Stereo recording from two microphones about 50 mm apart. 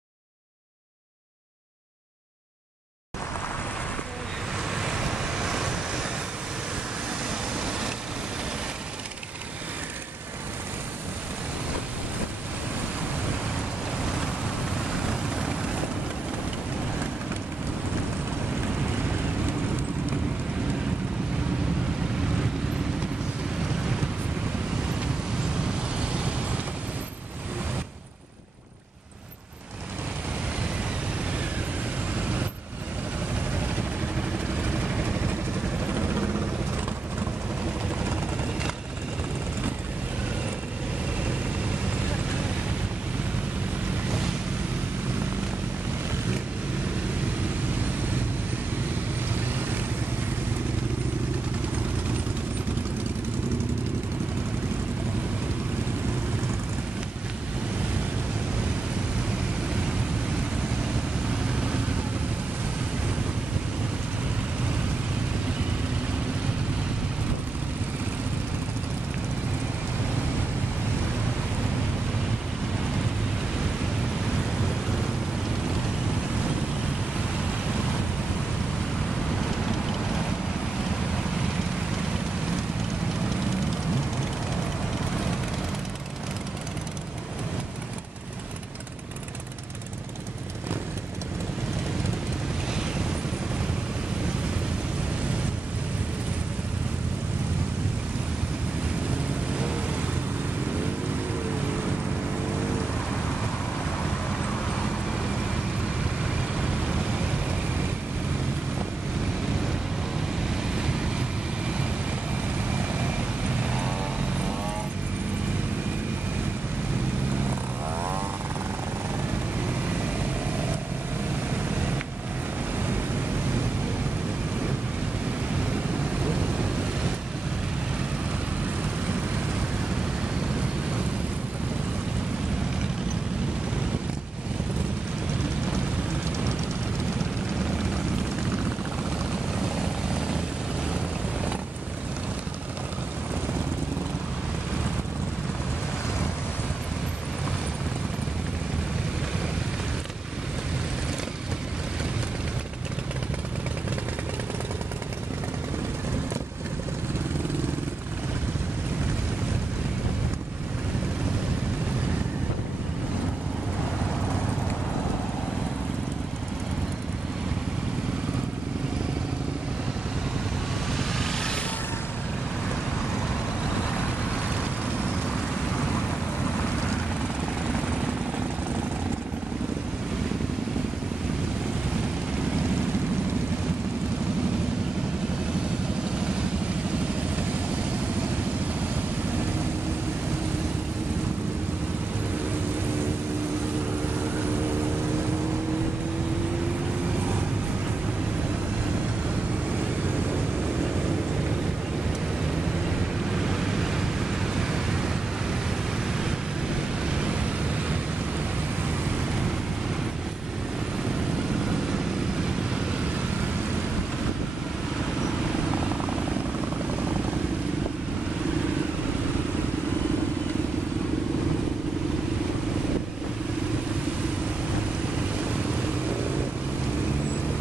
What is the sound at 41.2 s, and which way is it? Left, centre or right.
Vehicle, right.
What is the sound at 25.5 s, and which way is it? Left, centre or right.
Vehicle, right.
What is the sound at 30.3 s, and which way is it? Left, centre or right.
Vehicle, right.